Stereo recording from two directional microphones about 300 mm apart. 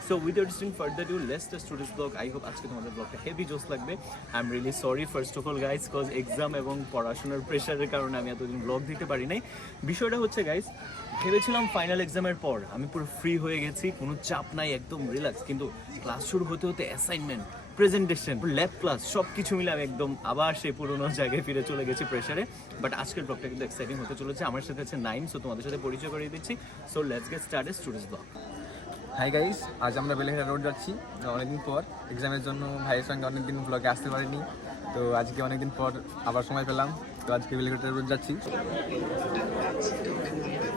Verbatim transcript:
So without distant further ado, let's just do this vlog. I hope আজকে তোমাদের ব্লগটা heavy জোস লাগবে. I'm really sorry first of all guys cause exam এবং পড়াশোনার প্রেসারের কারণে আমি এতদিন ব্লগ দিতে পারি নাই. বিষয়টা হচ্ছে গাইস, ভেবেছিলাম ফাইনাল এক্সামের পর আমি পুরো ফ্রি হয়ে গেছি, কোনো চাপ নাই, একদম রিল্যাক্স, কিন্তু ক্লাস শুরু হতে হতে অ্যাসাইনমেন্ট, প্রেজেন্টেশন, ল্যাব ক্লাস সব কিছু মিলে আমি একদম আবার সেই পুরোনো জায়গায় ফিরে চলে গেছি প্রেসারে. বাট আজকের ব্লগটা কিন্তু এক্সাইটিং হতে চলেছে. আমার সাথে আছে নাইম, সো তোমাদের সাথে পরিচয় করিয়ে দিচ্ছি. So let's get started today's blog. Hi guys, আজ আমরা বেলেঘাটা রোড যাচ্ছি অনেকদিন পর এক্সামের জন্য. ভাইয়ের সঙ্গে অনেকদিন ব্লগে আসতে পারিনি, তো আজকে অনেকদিন পর আবার সময় পেলাম, তো আজকে বেলেঘাটা রোড যাচ্ছি.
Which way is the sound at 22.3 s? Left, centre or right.
Centre.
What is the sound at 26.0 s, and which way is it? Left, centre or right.
Speech, centre.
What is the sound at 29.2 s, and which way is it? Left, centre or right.
Speech, centre.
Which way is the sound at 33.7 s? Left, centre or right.
Centre.